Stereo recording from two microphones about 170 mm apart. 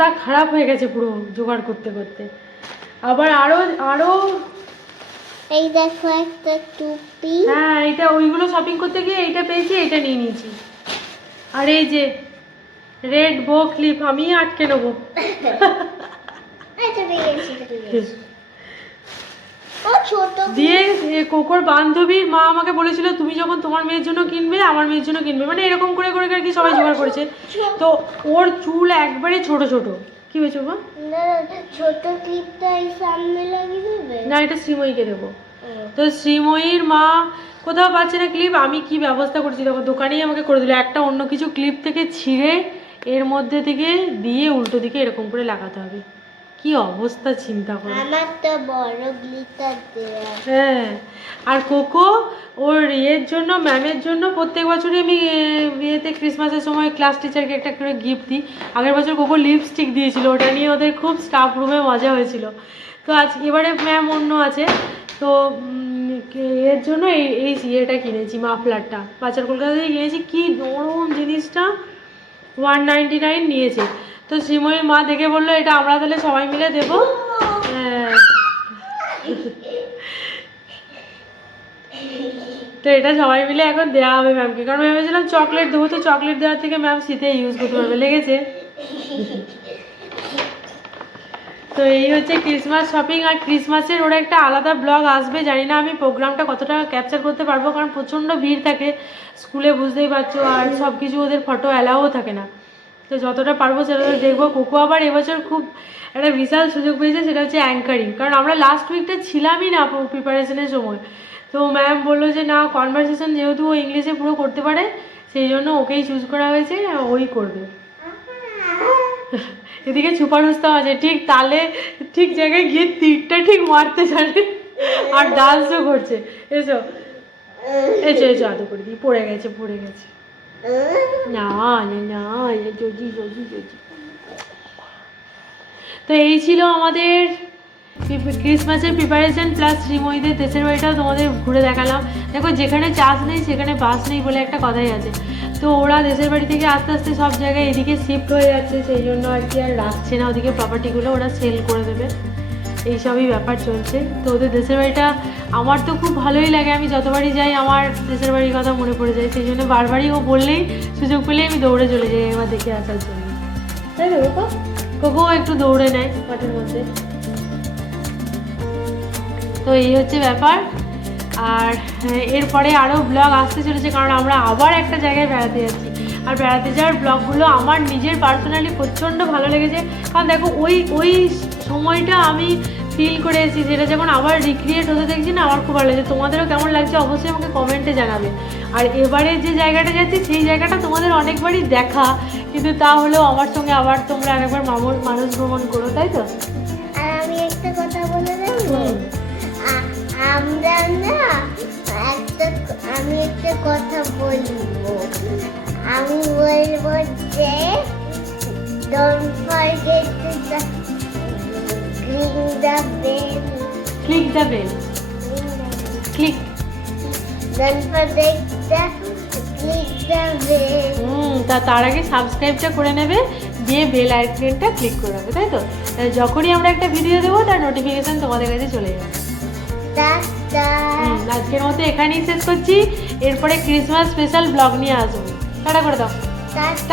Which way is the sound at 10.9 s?
30° left (ahead or behind).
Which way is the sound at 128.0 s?
5° right (ahead or behind).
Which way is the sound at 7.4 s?
5° right (ahead or behind).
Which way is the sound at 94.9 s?
Centre (ahead or behind).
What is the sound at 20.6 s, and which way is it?
A woman's voice, 5° right (ahead or behind).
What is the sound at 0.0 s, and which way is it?
A woman's voice, 10° right (ahead or behind).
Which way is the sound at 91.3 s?
5° right (ahead or behind).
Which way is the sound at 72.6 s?
5° right (ahead or behind).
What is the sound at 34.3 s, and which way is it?
A man's voice, 10° right (ahead or behind).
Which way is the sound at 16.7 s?
50° right (ahead or behind).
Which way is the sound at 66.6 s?
Centre (ahead or behind).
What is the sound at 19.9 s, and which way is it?
Child singing, 25° right (ahead or behind).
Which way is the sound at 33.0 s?
30° right (ahead or behind).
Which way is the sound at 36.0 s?
Centre (ahead or behind).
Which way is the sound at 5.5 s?
30° right (ahead or behind).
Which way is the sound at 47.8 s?
40° right (ahead or behind).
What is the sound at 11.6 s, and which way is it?
A woman's voice, centre (ahead or behind).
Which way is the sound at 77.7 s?
5° right (ahead or behind).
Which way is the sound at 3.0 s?
Centre (ahead or behind).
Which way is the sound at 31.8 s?
10° right (ahead or behind).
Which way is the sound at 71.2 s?
5° right (ahead or behind).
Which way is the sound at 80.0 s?
5° right (ahead or behind).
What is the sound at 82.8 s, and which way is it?
A woman's voice, centre (ahead or behind).